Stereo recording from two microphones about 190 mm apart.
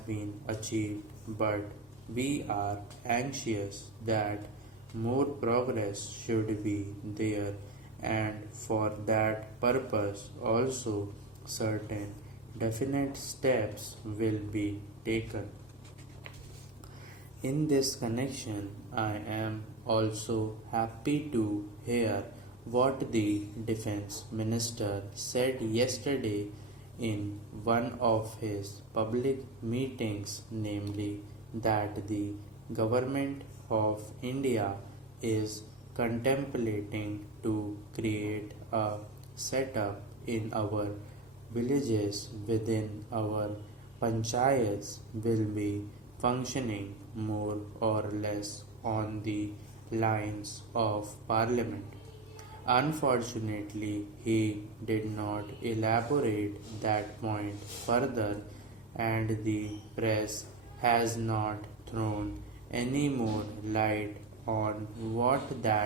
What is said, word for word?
been achieved, but we are anxious that more progress should be there, and for that purpose also certain definite steps will be taken. In this connection, I am also happy to hear what the Defense Minister said yesterday in one of his public meetings, namely that the Government of India is contemplating to create a setup in our villages within our panchayats will be functioning more or less on the lines of Parliament. Unfortunately, he did not elaborate that point further, and the press has not thrown any more light on what that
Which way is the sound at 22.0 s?
40° right (ahead or behind).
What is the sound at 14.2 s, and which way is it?
Speech, 45° right (ahead or behind).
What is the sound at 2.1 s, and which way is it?
Speech, 45° right (ahead or behind).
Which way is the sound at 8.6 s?
45° right (ahead or behind).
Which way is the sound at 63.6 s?
40° right (ahead or behind).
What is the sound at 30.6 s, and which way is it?
A man's voice, 45° right (ahead or behind).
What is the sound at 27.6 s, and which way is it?
A man's voice, 45° right (ahead or behind).